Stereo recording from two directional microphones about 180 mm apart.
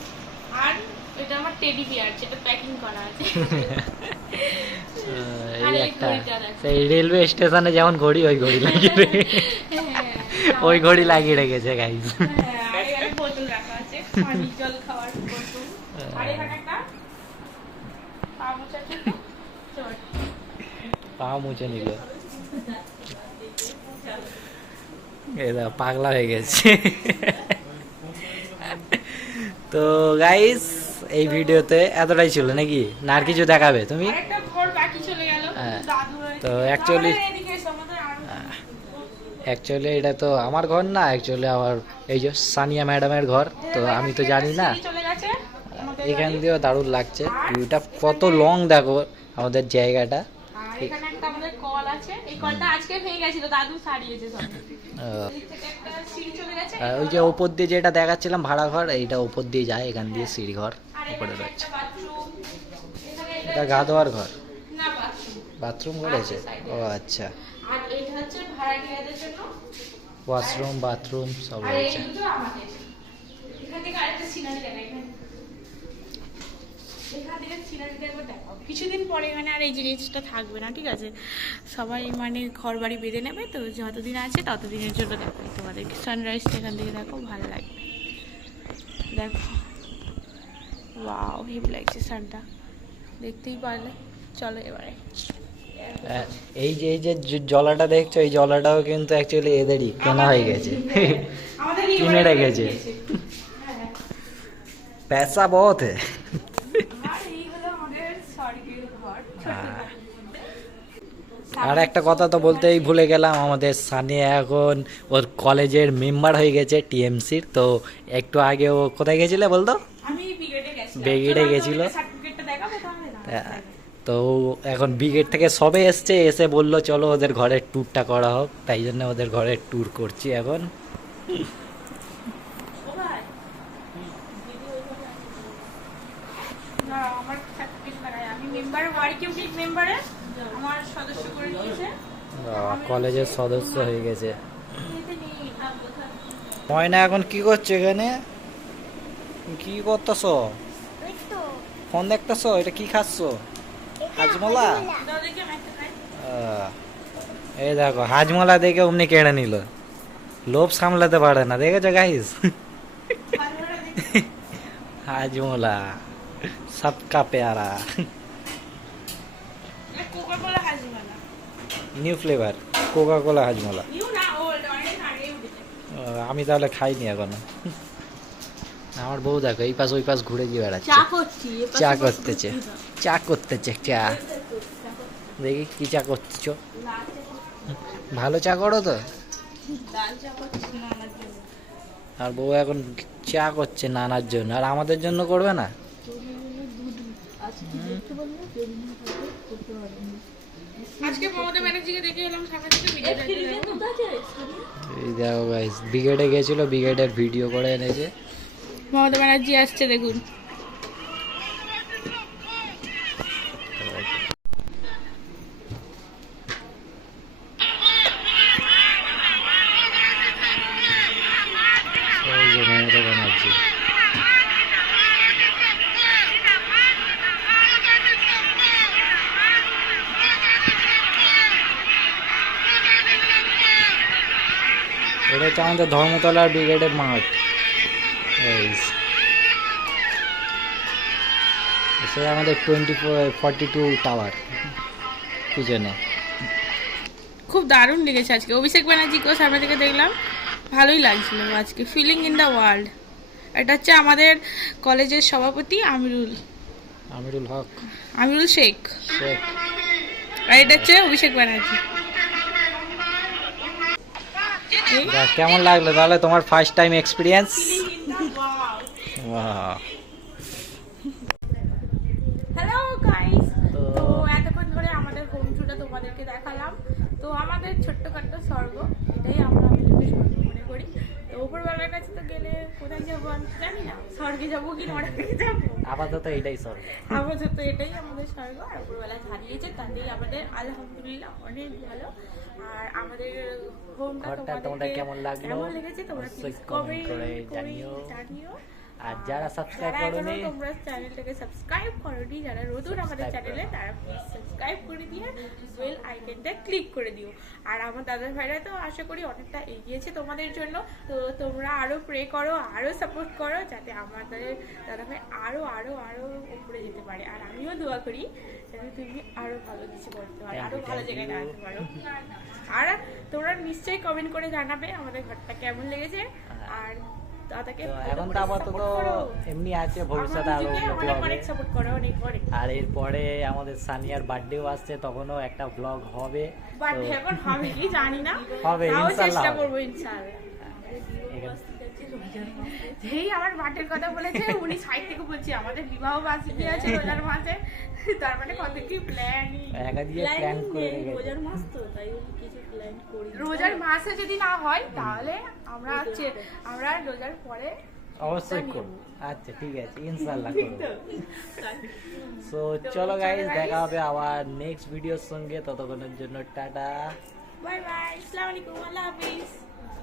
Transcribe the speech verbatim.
আর এটা আমার teddy bear, যেটা প্যাকিং করা আছে। এই একটা সেই রেলওয়ে স্টেশনে যেমন ঘড়ি, ওই ঘড়ি লাগিয়ে ওই ঘড়ি লাগিয়ে রেখেছে গাইস। হ্যাঁ, আর এখানে বোতল রাখা আছে, পানি জল খাওয়ার বোতল। আর এখানে একটা পা মোছার জন্য চট, পা মুছে নিল। এটা পাগলা হয়ে গেছে। তো গাইস এই ভিডিওতে এতটাই ছিল নাকি, না আর কিছু দেখাবে তুমি? তো অ্যাকচুয়ালি অ্যাকচুয়ালি এটা তো আমার ঘর না, অ্যাকচুয়ালি আমার এই যে সানিয়া ম্যাডামের ঘর। তো আমি তো জানি না, এখান দিয়েও দারুণ লাগছে ভিউটা, কত লং দেখো আমাদের জায়গাটা। এখানে একটা আমাদের কল আছে, এই কলটা আজকে ভেঙে গেছিল, দাদু সারিয়েছে সব। ওই যে উপর দিয়ে যেটা দেখাচ্ছিলাম ভাড়া ঘর, এইটা উপর দিয়ে যায়, এখান দিয়ে সিঁড়ি ঘর উপরে রয়েছে। এটা গা ধোয়ার ঘর না, বাথরুম করেছে। ও আচ্ছা, আর এইটা হচ্ছে ভাড়াটিয়াদের জন্য ওয়াশরুম বাথরুম সব রয়েছে। আর এইটা আমাদের এখান থেকে আরেকটা সিনারি দেখাই, এখান থেকে সিনারি দেখো, দেখাও কিছুদিন পরে এখানে আর এই জিনিসটা থাকবে না, ঠিক আছে? সবাই মানে ঘর বাড়ি বেঁধে নেবে, তো যতদিন আছে ততদিনের জন্য দেখো তোমাদের সানরাইজটা এখান থেকে দেখো, ভালো লাগবে। দেখো ওয়াও, হেভি লাগছে সানটা, দেখতেই পারলে। চলো এবারে এই যে এই যে জলাটা দেখছো, এই জলাটাও কিন্তু অ্যাকচুয়ালি এদেরই কেনা হয়ে গেছে, কিনে রেখেছে। पैसा बहुत है। আর একটা কথা তো বলতেই ভুলে গেলাম, আমাদের সানিয়া এখন ওর কলেজের মেম্বার হয়ে গেছে টিএমসির। তো একটু আগে ও কোথায় গেছিলে বলতো? আমি ব্রিগেডে গেছিলাম। ব্রিগেডে গেছিল, সার্টিফিকেটটা দেখাবো তাহলে। তো এখন ব্রিগেড থেকে সবে এসছে, এসে বললো চলো ওদের ঘরের ট্যুরটা করা হোক, তাই জন্য ওদের ঘরের ট্যুর করছি এখন। আমার সার্টিফিকেট লাগাই, আমি মেম্বার ওয়ার্কিং মেম্বারে আমার সদস্য করে দিয়েছে, কলেজের সদস্য হয়ে গেছে। ময়না এখন কি করছে এখানে? কি করতেছো? ফোন দেখতেছো? এটা কি খাচ্ছো? হাজমলা? এই দেখো হাজমলা দেখে অমনি কেড়ে নিল, লোভ সামলাতে পারে না, দেখেছো গাইস? হাজমলা सबका प्यारा Coca Cola हाजमला, new flavour Coca কোলা হাজমলা। নিউ না, ওল্ড, অনেক আগে উঠেছে। আমি তাহলে খাইনি এখনো। আমার বউ দেখো এই পাশ ওই পাশ ঘুরে গিয়ে বেড়াচ্ছে, চা করছি, চা করতেছে, চা করতেছে, চা দেখি কি চা করছো? ভালো চা করো তো? লাল চা করছি না আমার জন্য। আর বউ এখন চা করছে নানার জন্য, আর আমাদের জন্য করবে না? এই দেখো গাইস, ব্রিগেডে গেছিল, ব্রিগেডের ভিডিও করে এনেছে। মমতা ব্যানার্জি আসছে দেখুন। মমতা ব্যানার্জি এটা হচ্ছে আমাদের ধর্মতলার ব্রিগেডের মাঠ। সে আমাদের টোয়েন্টি ফর্টি টু টাওয়ার পিছনে। খুব দারুণ লেগেছে আজকে। অভিষেক ব্যানার্জিকেও সামনে থেকে দেখলাম, ভালোই লাগছিল আজকে। Feeling in the world. এটা হচ্ছে আমাদের কলেজের সভাপতি আমিরুল আমিরুল হক আমিরুল শেখ শেখ আর এটা হচ্ছে অভিষেক ব্যানার্জি। কেমন লাগলো তাহলে তোমার first time experience? Hello guys, তো এতক্ষণ ধরে আমাদের হোম ট্যুরটা তোমাদেরকে দেখালাম। তো আমাদের ছোট্টখাট্ট স্বর্গ, এটাই আমরা স্বর্গ মনে করি। তো উপরওয়ালার কাছে তো গেলে কোথায় যাবো আমি জানি না, স্বর্গে যাবো কি নরকে যাবো, আপাতত এটাই স্বর্গ, আপাতত এটাই আমাদের স্বর্গ। আর উপরওয়ালা ছাড়িয়েছে, তাতেই আমাদের আলহামদুলিল্লাহ অনেক ভালো। আর আমাদের হোমটা তোমাদের কেমন লাগলো, কেমন লেগেছে তোমরা প্লিজ কমেন্ট করে জানিও জানিও আর যারা সাবস্ক্রাইব করোনি তোমরা চ্যানেলটাকে সাবস্ক্রাইব করোনি, যারা নতুন আমাদের চ্যানেলে তারা প্লিজ সাবস্ক্রাইব করে দিয়ে বেল আইকনটা ক্লিক করে দিও। আর আমার দাদা ভাইরা তো আশা করি অনেকটা এগিয়েছে তোমাদের জন্য, তো তোমরা আরো প্রে করো, আরো সাপোর্ট করো, যাতে আমাদের দাদা ভাই আরো আরো আরো উপরে যেতে পারে। আর আমিও দোয়া করি যাতে তুমি আরো ভালো কিছু করতে পারো, আরো ভালো জায়গায় দাঁড়াতে পারো। আর তোমরা নিশ্চয়ই কমেন্ট করে জানাবে আমাদের ঘরটা কেমন লেগেছে। আর এখন তো আপাতত এমনি আছে, ভবিষ্যতে আরো উন্নতি হবে। আর এরপরে আমাদের সানিয়ার বার্থডেও আসছে, তখনও একটা ব্লগ হবে। হবে কি জানি না, হবে চেষ্টা করবো ইনশাআল্লাহ। যেই আমার বার্থডের কথা বলেছে উনি সাইড থেকে বলছে আমাদের বিবাহ বার্ষিকী আছে রোজার মাসে, তার মানে কত কি প্ল্যানিং একাধিক প্ল্যান করে রেখেছে। রোজার মাস তো তাই কিছু প্ল্যান করি। রোজার মাসে যদি না হয় তাহলে আমরা আছে আমরা রোজার পরে অবশ্যই করব। আচ্ছা ঠিক আছে, ইনশাআল্লাহ করব। সো চলো গাইস, দেখা হবে আবার নেক্সট ভিডিওর সঙ্গে। ততক্ষণের জন্য টাটা, বাই বাই, আসসালামু আলাইকুম, আল্লাহ হাফেজ।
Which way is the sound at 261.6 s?
15° left (ahead or behind).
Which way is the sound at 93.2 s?
20° left (ahead or behind).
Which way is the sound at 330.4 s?
Centre (ahead or behind).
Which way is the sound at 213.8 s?
10° left (ahead or behind).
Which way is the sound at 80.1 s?
40° left (ahead or behind).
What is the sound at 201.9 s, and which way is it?
A woman's voice, 60° left (ahead or behind).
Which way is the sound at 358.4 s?
20° left (ahead or behind).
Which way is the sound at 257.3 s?
5° left (ahead or behind).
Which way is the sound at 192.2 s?
Centre (ahead or behind).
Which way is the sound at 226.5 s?
15° left (ahead or behind).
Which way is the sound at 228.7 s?
15° left (ahead or behind).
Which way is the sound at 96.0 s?
5° left (ahead or behind).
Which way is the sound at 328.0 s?
5° left (ahead or behind).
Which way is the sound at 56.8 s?
5° left (ahead or behind).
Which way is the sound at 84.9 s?
20° left (ahead or behind).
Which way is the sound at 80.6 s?
20° left (ahead or behind).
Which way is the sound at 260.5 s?
65° left (ahead or behind).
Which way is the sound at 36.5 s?
Centre (ahead or behind).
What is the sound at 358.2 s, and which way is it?
A woman's voice, 5° left (ahead or behind).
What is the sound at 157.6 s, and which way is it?
A man's voice, 5° left (ahead or behind).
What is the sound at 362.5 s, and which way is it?
Speech, centre (ahead or behind).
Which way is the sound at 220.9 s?
20° left (ahead or behind).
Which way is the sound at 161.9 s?
5° left (ahead or behind).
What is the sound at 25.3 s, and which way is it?
Speech, centre (ahead or behind).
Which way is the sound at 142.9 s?
10° left (ahead or behind).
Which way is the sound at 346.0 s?
15° left (ahead or behind).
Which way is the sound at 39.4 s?
Centre (ahead or behind).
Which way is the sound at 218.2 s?
25° left (ahead or behind).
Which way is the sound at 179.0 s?
Centre (ahead or behind).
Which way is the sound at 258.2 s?
60° left (ahead or behind).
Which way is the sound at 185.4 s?
10° left (ahead or behind).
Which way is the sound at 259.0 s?
10° left (ahead or behind).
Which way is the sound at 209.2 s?
55° left (ahead or behind).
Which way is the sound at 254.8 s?
65° left (ahead or behind).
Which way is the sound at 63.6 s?
10° left (ahead or behind).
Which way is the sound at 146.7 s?
Centre (ahead or behind).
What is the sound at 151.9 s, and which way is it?
A man's voice, centre (ahead or behind).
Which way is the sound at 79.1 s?
65° left (ahead or behind).